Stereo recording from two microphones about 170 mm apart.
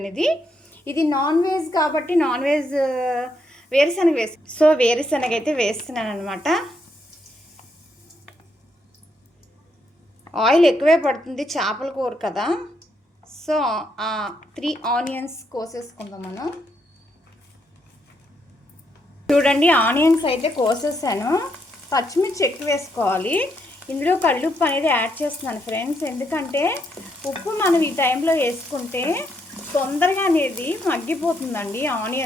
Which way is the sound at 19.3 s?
5° left (ahead or behind).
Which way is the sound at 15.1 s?
15° left (ahead or behind).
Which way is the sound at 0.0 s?
5° left (ahead or behind).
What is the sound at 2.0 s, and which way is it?
A woman's voice, 5° left (ahead or behind).